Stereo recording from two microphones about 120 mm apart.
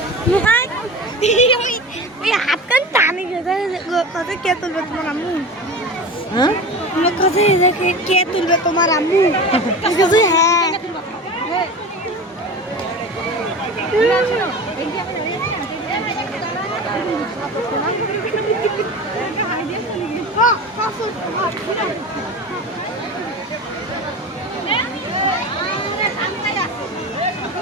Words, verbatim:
ওই হাত কান টানে কথা কে তুলবে তোমার আম্মু? হ্যাঁ আমার কথা কে তুলবে তোমার আম্মু? হ্যাঁ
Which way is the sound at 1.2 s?
70° left (ahead or behind).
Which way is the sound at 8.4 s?
40° left (ahead or behind).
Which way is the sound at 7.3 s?
65° left (ahead or behind).